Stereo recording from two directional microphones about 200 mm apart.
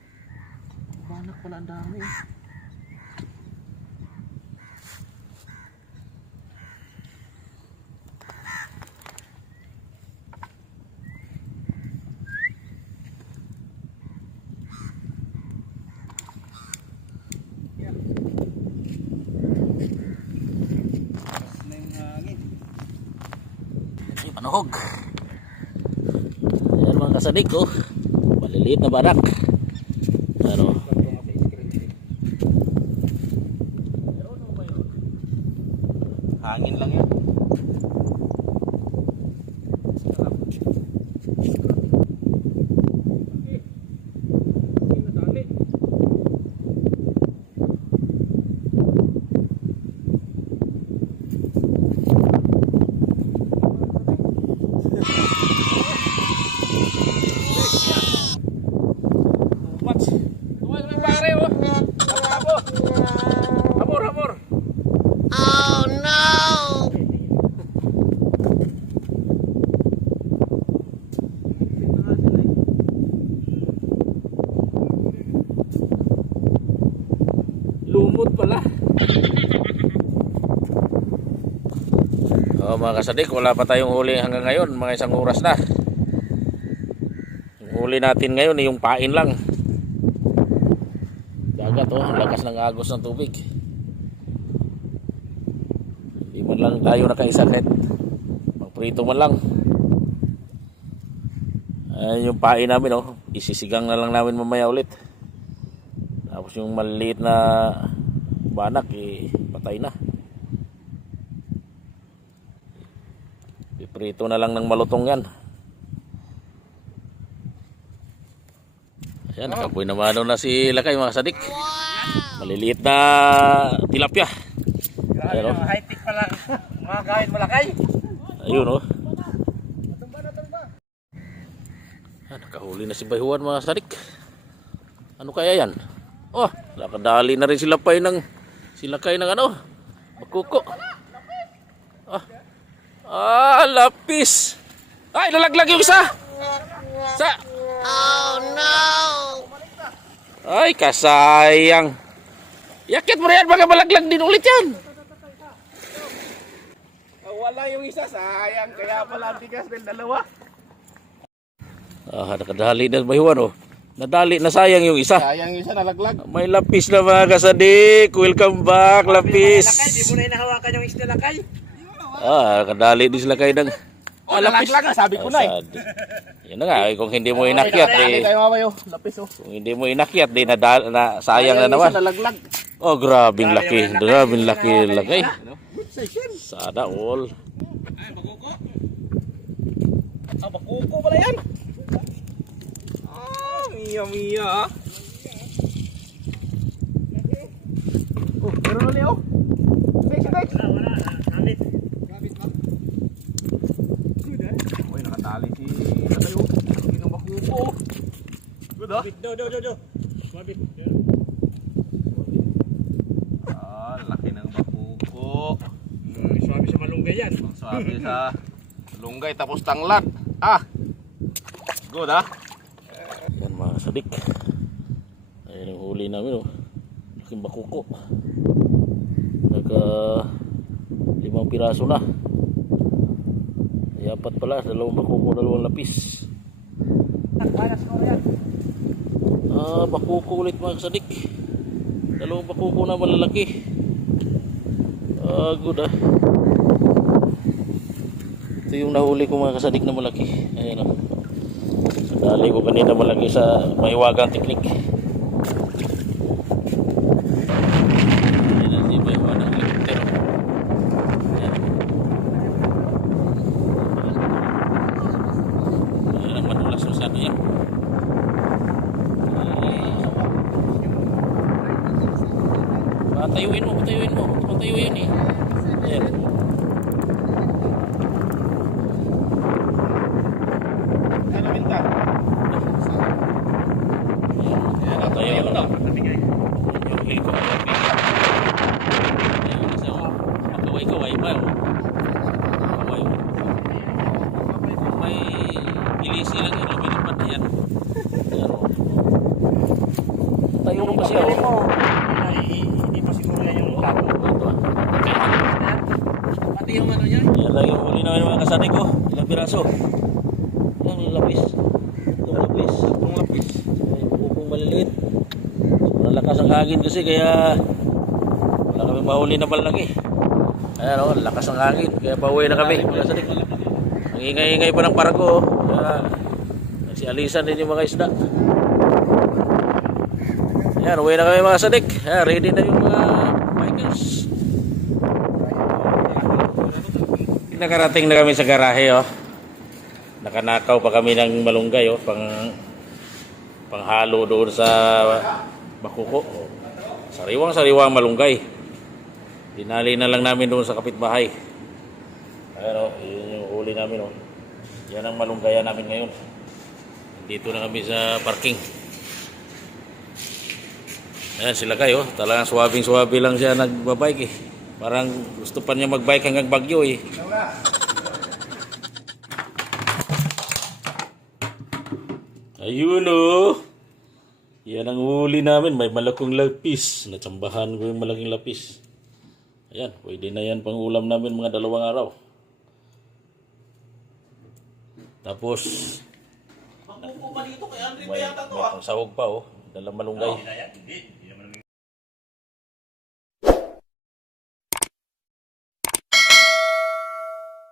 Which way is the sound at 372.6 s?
5° right (ahead or behind).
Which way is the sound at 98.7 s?
25° right (ahead or behind).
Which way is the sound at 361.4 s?
Centre (ahead or behind).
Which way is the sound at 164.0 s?
Centre (ahead or behind).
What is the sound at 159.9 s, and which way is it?
A man's voice, centre (ahead or behind).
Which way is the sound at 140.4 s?
5° right (ahead or behind).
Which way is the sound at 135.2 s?
5° right (ahead or behind).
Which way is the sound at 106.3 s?
10° right (ahead or behind).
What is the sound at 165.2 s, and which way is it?
Speech, 40° right (ahead or behind).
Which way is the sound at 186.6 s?
5° left (ahead or behind).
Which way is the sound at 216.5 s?
35° left (ahead or behind).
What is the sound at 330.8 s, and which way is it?
A man's voice, centre (ahead or behind).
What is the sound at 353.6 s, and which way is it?
Speech, 10° left (ahead or behind).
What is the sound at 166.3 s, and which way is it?
Speech, centre (ahead or behind).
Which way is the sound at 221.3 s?
10° left (ahead or behind).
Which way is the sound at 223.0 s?
10° left (ahead or behind).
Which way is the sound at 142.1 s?
Centre (ahead or behind).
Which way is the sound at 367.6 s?
65° left (ahead or behind).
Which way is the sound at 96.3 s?
10° right (ahead or behind).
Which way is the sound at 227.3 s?
25° left (ahead or behind).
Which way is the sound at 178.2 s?
35° right (ahead or behind).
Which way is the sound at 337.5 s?
5° left (ahead or behind).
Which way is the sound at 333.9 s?
Centre (ahead or behind).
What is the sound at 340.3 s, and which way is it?
A man's voice, 5° left (ahead or behind).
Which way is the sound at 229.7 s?
10° left (ahead or behind).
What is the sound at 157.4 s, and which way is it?
Speech, 20° right (ahead or behind).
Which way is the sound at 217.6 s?
Centre (ahead or behind).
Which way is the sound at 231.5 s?
10° left (ahead or behind).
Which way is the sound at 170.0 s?
35° left (ahead or behind).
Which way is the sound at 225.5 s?
30° left (ahead or behind).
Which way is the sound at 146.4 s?
55° left (ahead or behind).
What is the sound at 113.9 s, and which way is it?
Speech, 5° right (ahead or behind).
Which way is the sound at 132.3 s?
5° right (ahead or behind).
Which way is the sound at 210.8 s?
30° left (ahead or behind).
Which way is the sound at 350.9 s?
Centre (ahead or behind).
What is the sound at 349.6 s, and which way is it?
A man's voice, centre (ahead or behind).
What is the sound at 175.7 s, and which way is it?
Speech, 60° right (ahead or behind).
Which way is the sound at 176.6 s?
Centre (ahead or behind).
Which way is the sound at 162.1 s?
5° right (ahead or behind).